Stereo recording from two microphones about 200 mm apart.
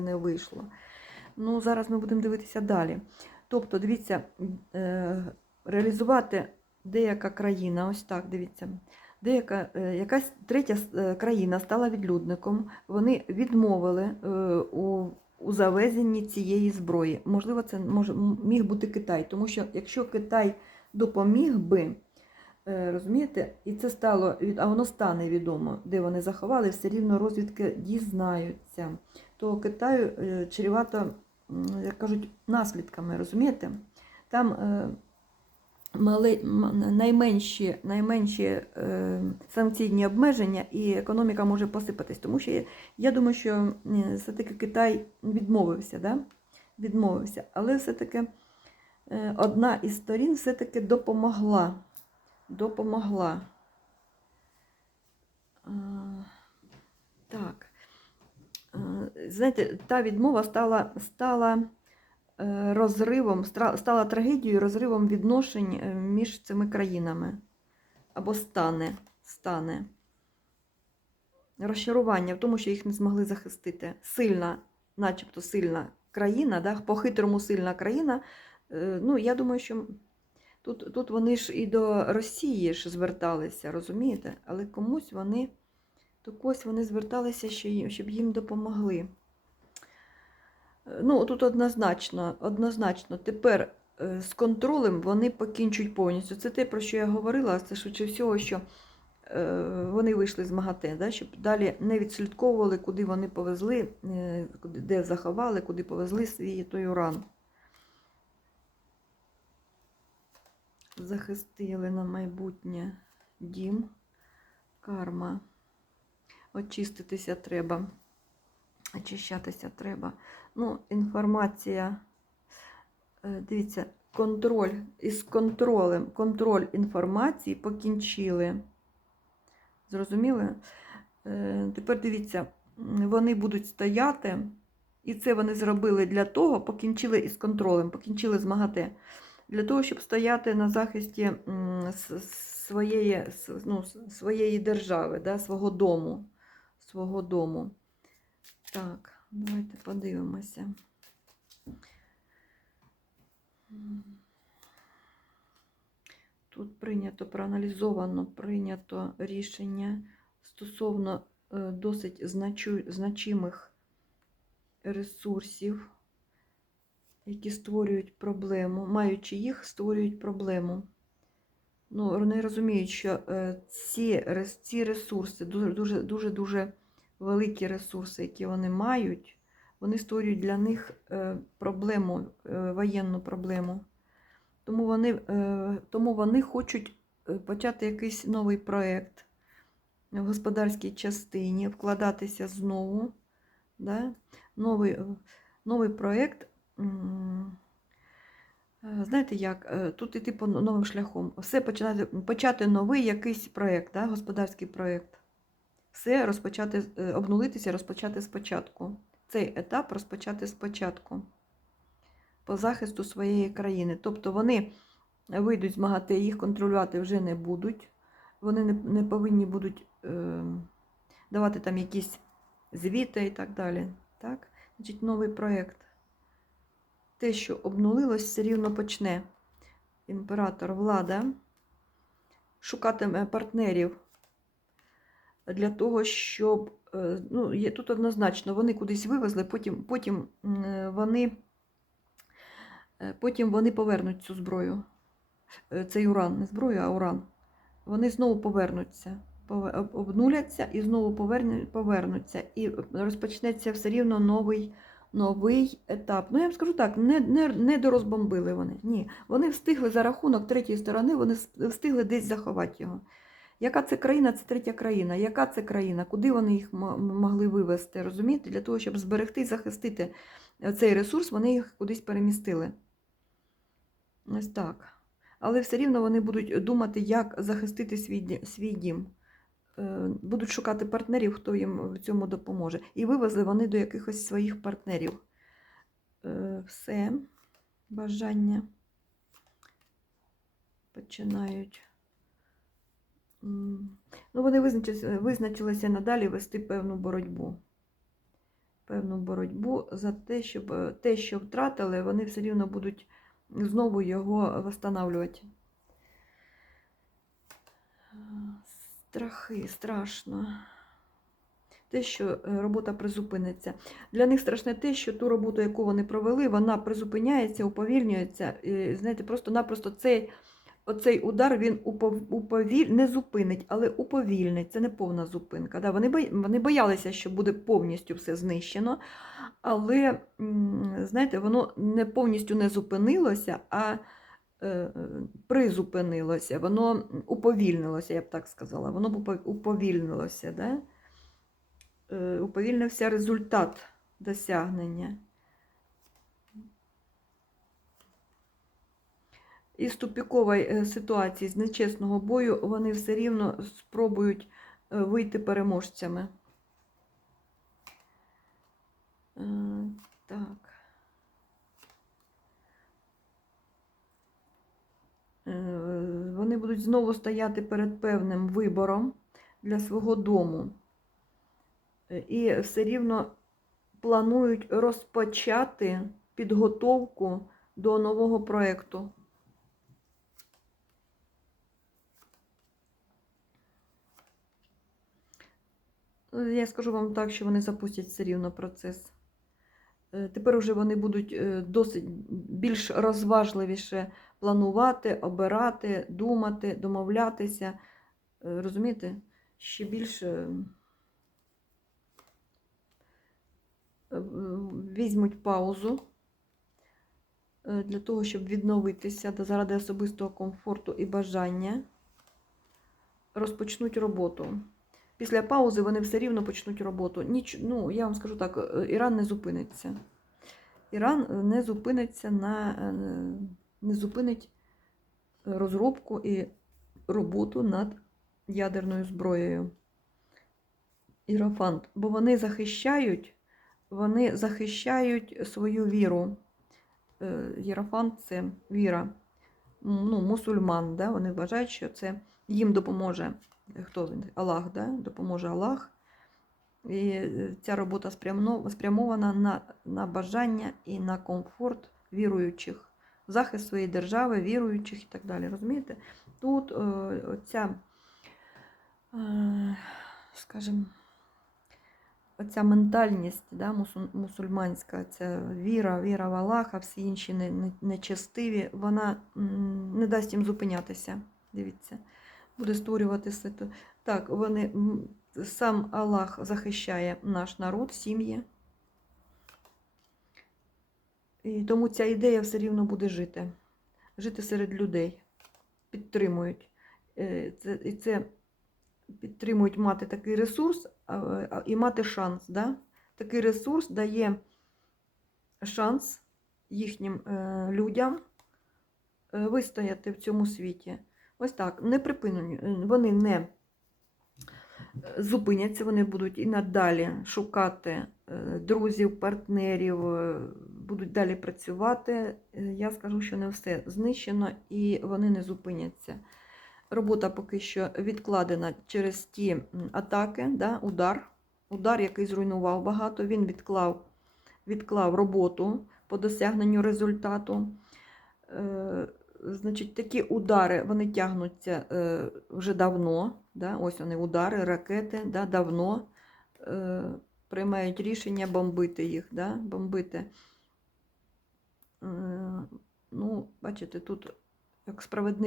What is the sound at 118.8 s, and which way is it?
Speech, 15° left (ahead or behind).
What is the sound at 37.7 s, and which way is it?
Speech, 10° right (ahead or behind).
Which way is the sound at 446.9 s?
5° left (ahead or behind).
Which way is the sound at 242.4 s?
Centre (ahead or behind).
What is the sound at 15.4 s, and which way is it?
Speech, 10° left (ahead or behind).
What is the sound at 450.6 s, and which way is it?
Speech, centre (ahead or behind).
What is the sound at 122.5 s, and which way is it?
Gasp, 10° left (ahead or behind).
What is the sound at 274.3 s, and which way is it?
Speech, centre (ahead or behind).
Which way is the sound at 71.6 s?
Centre (ahead or behind).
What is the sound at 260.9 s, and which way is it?
Speech, 15° right (ahead or behind).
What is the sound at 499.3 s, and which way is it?
Speech, 5° left (ahead or behind).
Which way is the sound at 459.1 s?
5° right (ahead or behind).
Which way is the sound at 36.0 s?
25° right (ahead or behind).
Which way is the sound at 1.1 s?
10° right (ahead or behind).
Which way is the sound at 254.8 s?
15° right (ahead or behind).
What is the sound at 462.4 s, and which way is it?
Speech, centre (ahead or behind).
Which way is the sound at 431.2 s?
5° left (ahead or behind).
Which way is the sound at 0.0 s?
15° left (ahead or behind).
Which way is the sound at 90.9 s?
Centre (ahead or behind).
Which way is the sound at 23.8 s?
20° right (ahead or behind).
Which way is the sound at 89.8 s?
5° left (ahead or behind).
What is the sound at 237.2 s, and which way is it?
Speech, 10° left (ahead or behind).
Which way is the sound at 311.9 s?
Centre (ahead or behind).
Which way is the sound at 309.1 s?
Centre (ahead or behind).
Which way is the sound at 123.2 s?
10° left (ahead or behind).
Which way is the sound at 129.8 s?
10° right (ahead or behind).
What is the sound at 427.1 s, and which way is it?
Speech, 5° left (ahead or behind).